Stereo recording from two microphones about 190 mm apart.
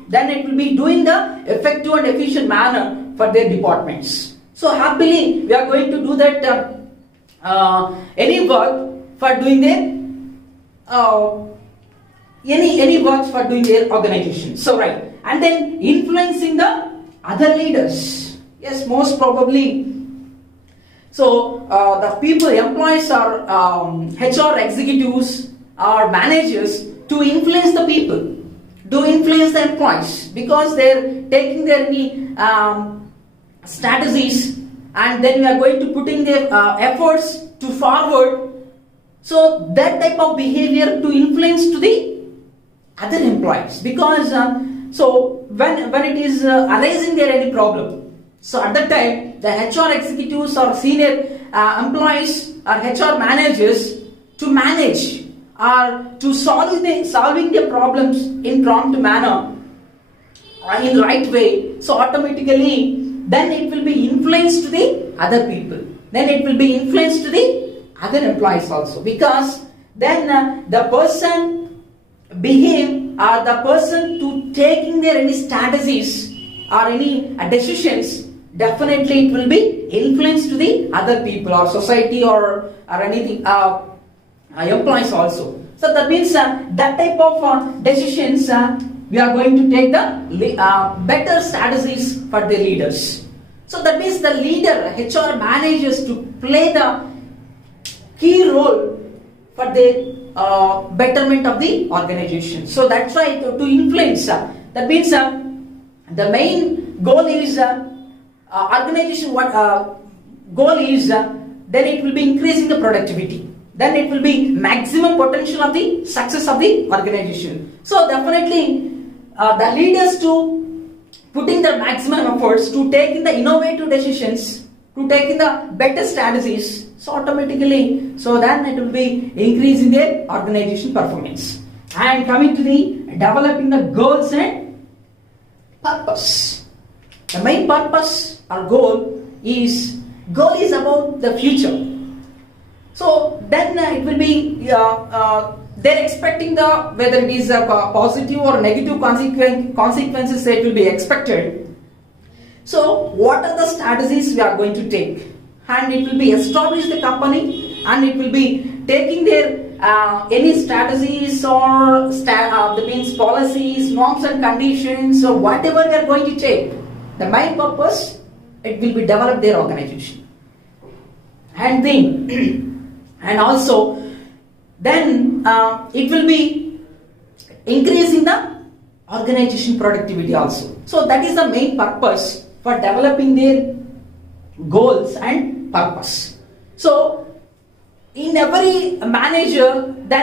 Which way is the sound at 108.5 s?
10° right (ahead or behind).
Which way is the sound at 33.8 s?
10° right (ahead or behind).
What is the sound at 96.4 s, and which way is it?
A woman's voice, 10° right (ahead or behind).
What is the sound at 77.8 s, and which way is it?
Speech, 10° right (ahead or behind).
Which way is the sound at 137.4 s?
10° right (ahead or behind).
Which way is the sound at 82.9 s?
15° right (ahead or behind).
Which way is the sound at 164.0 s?
10° right (ahead or behind).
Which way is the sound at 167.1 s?
15° right (ahead or behind).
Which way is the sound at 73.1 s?
15° right (ahead or behind).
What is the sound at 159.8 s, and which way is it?
A woman's voice, 10° right (ahead or behind).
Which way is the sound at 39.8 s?
10° right (ahead or behind).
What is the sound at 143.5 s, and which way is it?
A woman's voice, 10° right (ahead or behind).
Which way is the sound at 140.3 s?
15° right (ahead or behind).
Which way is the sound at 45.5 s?
10° right (ahead or behind).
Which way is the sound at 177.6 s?
10° right (ahead or behind).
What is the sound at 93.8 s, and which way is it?
Speech, 10° right (ahead or behind).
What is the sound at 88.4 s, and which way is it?
Speech, 5° right (ahead or behind).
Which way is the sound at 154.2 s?
10° right (ahead or behind).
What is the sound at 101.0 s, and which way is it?
A woman's voice, 15° right (ahead or behind).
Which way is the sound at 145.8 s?
10° right (ahead or behind).